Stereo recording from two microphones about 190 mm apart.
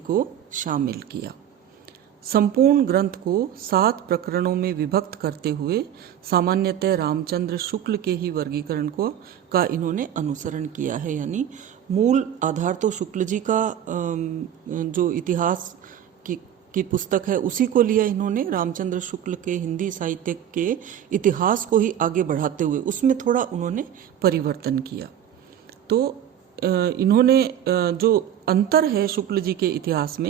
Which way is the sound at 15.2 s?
45° right (ahead or behind).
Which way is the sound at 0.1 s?
45° right (ahead or behind).